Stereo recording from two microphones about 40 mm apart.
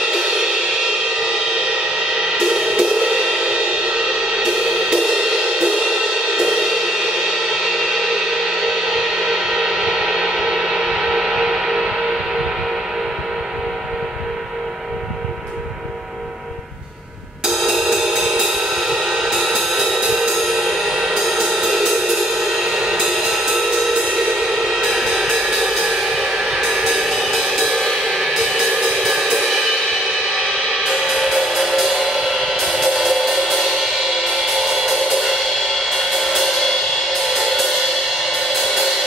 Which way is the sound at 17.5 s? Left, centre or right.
Centre.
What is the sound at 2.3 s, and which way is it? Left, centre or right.
Cymbal, right.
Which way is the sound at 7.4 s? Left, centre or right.
Centre.